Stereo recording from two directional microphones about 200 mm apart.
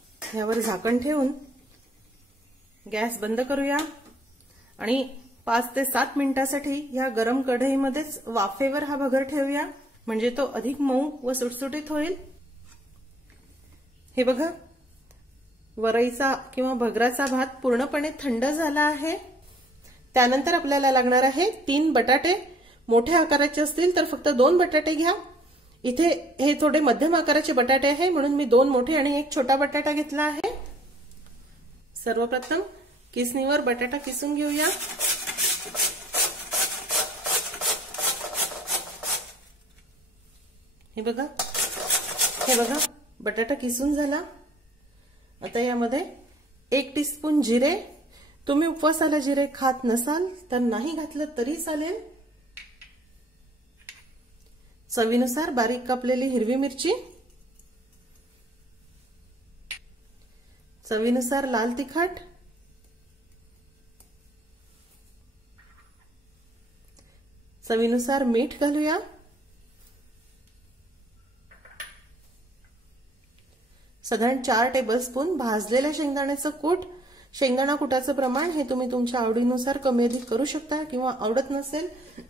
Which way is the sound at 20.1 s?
15° right (ahead or behind).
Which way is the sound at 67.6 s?
15° right (ahead or behind).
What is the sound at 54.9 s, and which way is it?
A woman's voice, 15° right (ahead or behind).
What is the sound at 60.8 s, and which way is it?
A woman's voice, 15° right (ahead or behind).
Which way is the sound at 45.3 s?
25° right (ahead or behind).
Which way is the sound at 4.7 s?
5° right (ahead or behind).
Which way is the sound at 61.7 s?
20° right (ahead or behind).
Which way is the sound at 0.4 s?
15° right (ahead or behind).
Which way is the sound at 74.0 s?
20° right (ahead or behind).